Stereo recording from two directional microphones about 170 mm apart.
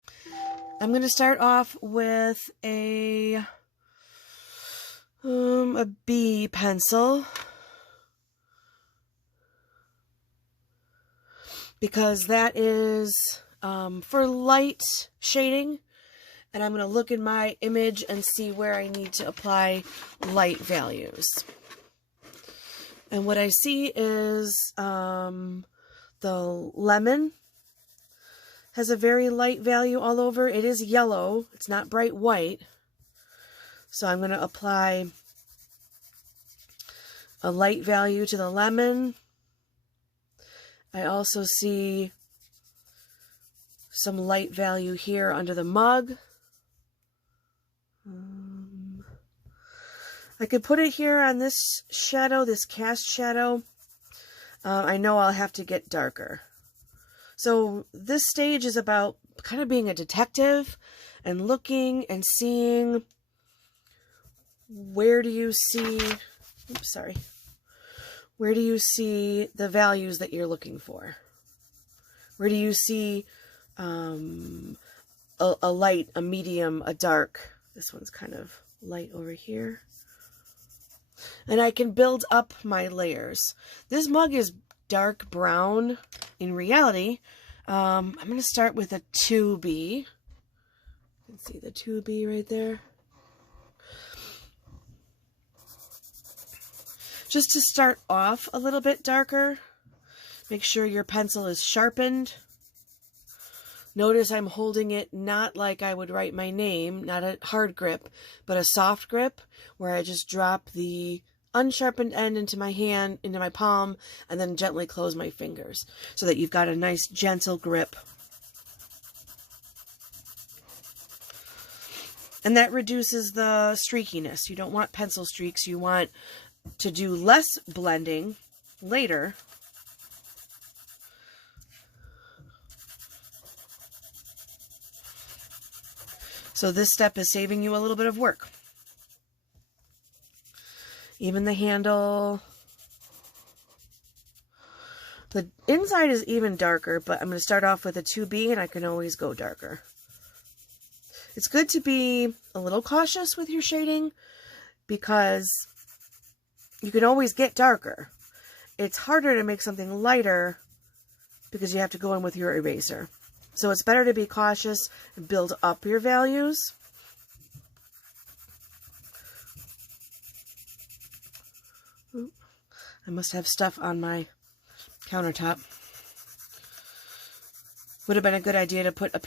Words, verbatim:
I'm going to start off with a, um, a B pencil, because that is um, for light shading, and I'm going to look in my image and see where I need to apply light values. And what I see is um, the lemon has a very light value all over. It is yellow. It's not bright white. So I'm going to apply a light value to the lemon. I also see some light value here under the mug. Um, I could put it here on this shadow, this cast shadow. Uh, I know I'll have to get darker. So this stage is about kind of being a detective and looking and seeing where do you see, oops, sorry, where do you see the values that you're looking for? Where do you see um, a, a light, a medium, a dark? This one's kind of light over here. And I can build up my layers. This mug is dark brown in reality. Um, I'm going to start with a two B. You can see the two B right there. Just to start off a little bit darker. Make sure your pencil is sharpened. Notice I'm holding it not like I would write my name, not a hard grip, but a soft grip where I just drop the unsharpened end into my hand, into my palm, and then gently close my fingers so that you've got a nice gentle grip. And that reduces the streakiness. You don't want pencil streaks. You want to do less blending later. So this step is saving you a little bit of work. Even the handle. The inside is even darker, but I'm going to start off with a two B and I can always go darker. It's good to be a little cautious with your shading because you can always get darker. It's harder to make something lighter because you have to go in with your eraser. So it's better to be cautious and build up your values. Ooh, I must have stuff on my countertop. Would have been a good idea to put a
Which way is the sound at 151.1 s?
15° left (ahead or behind).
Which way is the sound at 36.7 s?
25° left (ahead or behind).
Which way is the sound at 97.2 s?
35° left (ahead or behind).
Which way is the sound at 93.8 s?
25° left (ahead or behind).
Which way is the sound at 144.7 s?
20° left (ahead or behind).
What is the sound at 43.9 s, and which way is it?
Speech, 30° left (ahead or behind).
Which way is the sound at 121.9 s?
40° left (ahead or behind).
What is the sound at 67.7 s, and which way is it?
Speech, 20° left (ahead or behind).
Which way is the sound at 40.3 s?
25° left (ahead or behind).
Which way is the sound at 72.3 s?
30° left (ahead or behind).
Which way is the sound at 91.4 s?
25° left (ahead or behind).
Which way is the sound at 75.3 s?
25° left (ahead or behind).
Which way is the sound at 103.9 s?
40° left (ahead or behind).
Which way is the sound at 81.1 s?
20° left (ahead or behind).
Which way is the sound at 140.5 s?
25° left (ahead or behind).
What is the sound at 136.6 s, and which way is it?
Speech, 40° left (ahead or behind).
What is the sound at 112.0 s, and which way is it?
Speech, 25° left (ahead or behind).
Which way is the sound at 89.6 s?
30° left (ahead or behind).